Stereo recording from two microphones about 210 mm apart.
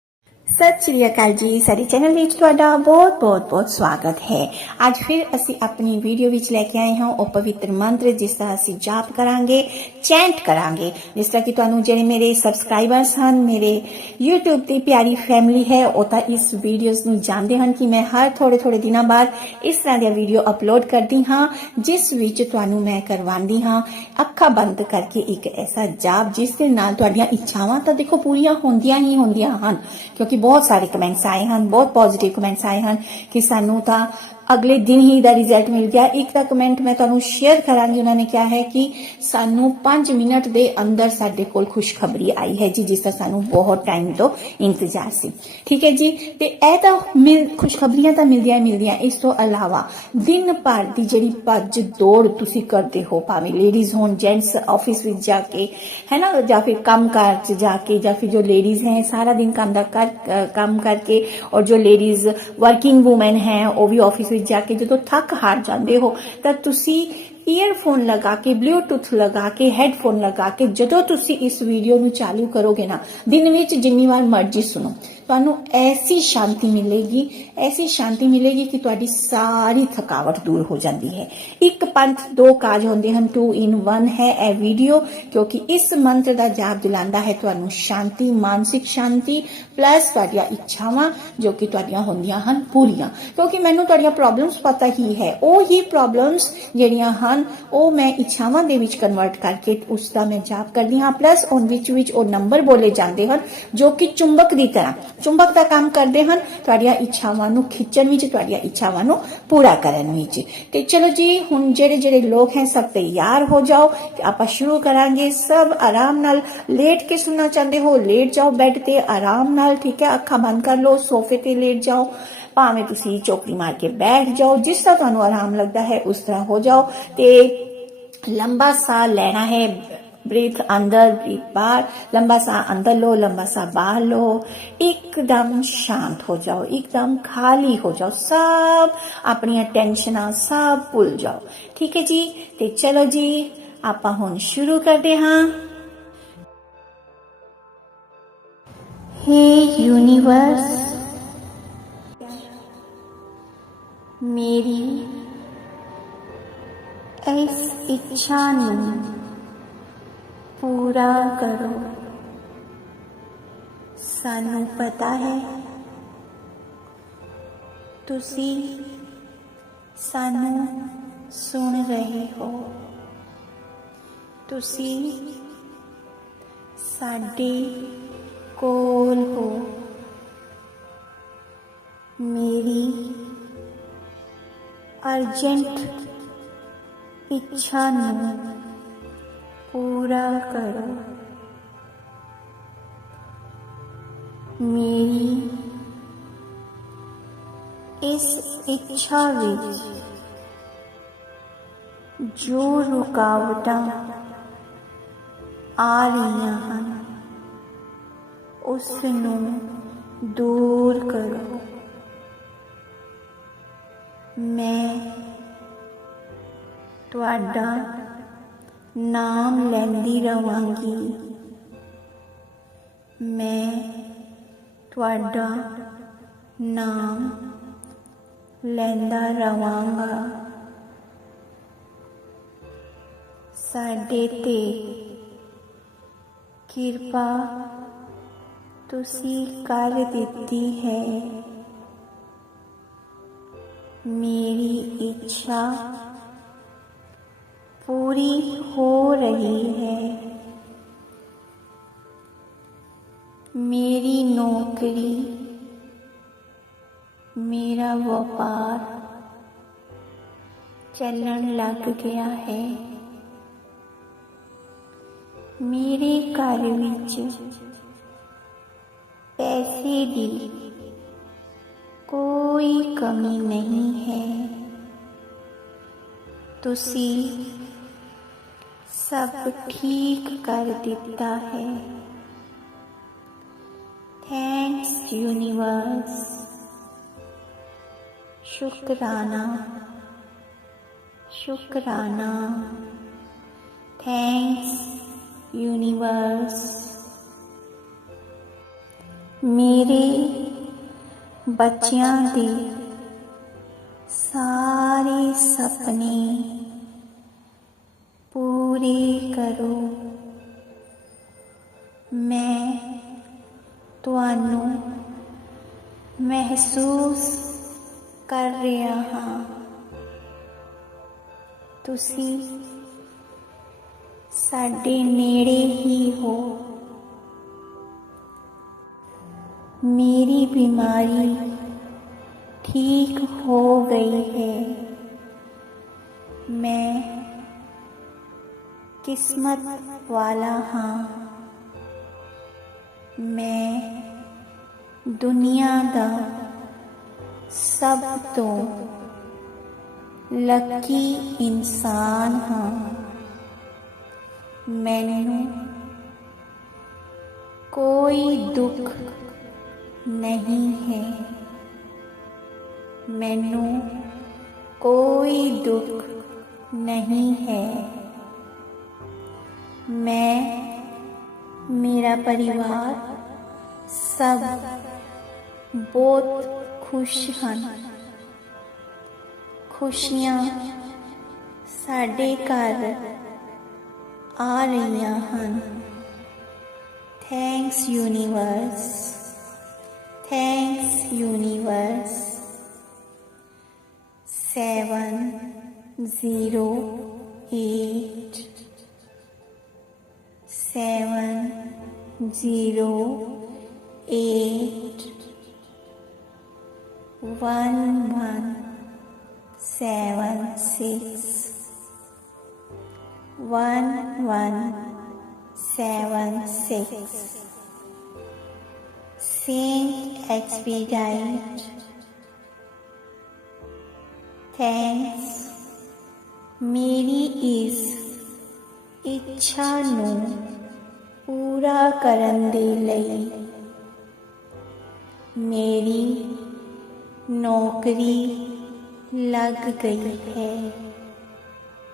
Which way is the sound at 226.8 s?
20° right (ahead or behind).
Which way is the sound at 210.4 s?
10° right (ahead or behind).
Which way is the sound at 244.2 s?
5° right (ahead or behind).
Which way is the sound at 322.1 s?
55° right (ahead or behind).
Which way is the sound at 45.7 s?
15° right (ahead or behind).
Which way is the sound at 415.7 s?
Centre (ahead or behind).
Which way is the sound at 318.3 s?
Centre (ahead or behind).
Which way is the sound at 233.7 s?
5° right (ahead or behind).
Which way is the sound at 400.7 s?
Centre (ahead or behind).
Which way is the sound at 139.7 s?
10° right (ahead or behind).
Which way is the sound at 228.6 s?
10° right (ahead or behind).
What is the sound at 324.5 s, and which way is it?
A woman's voice, 5° right (ahead or behind).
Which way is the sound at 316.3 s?
Centre (ahead or behind).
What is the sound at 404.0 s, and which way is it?
Music, centre (ahead or behind).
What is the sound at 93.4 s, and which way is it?
A woman's voice, 15° right (ahead or behind).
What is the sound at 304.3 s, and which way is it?
Female singing, 10° right (ahead or behind).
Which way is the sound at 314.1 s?
5° right (ahead or behind).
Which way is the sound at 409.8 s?
Centre (ahead or behind).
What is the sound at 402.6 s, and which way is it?
A woman's voice, centre (ahead or behind).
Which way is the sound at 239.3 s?
10° right (ahead or behind).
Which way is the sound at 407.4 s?
Centre (ahead or behind).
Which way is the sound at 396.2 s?
Centre (ahead or behind).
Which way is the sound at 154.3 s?
20° right (ahead or behind).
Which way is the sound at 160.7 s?
10° right (ahead or behind).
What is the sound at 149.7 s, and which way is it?
Music, centre (ahead or behind).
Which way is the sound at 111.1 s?
20° right (ahead or behind).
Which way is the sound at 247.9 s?
10° right (ahead or behind).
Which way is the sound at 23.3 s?
15° right (ahead or behind).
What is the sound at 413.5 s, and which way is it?
A woman's voice, centre (ahead or behind).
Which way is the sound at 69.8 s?
10° right (ahead or behind).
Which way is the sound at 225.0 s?
10° right (ahead or behind).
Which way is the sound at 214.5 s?
10° right (ahead or behind).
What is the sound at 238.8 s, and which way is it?
Speech, 10° right (ahead or behind).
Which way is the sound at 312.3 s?
5° right (ahead or behind).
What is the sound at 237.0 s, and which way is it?
Music, 5° right (ahead or behind).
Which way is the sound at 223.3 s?
10° right (ahead or behind).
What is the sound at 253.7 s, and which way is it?
Music, centre (ahead or behind).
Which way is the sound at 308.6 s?
5° right (ahead or behind).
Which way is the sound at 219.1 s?
10° right (ahead or behind).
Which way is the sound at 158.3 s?
10° right (ahead or behind).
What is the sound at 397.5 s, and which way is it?
Music, centre (ahead or behind).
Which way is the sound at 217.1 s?
10° right (ahead or behind).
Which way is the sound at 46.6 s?
15° right (ahead or behind).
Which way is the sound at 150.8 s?
20° right (ahead or behind).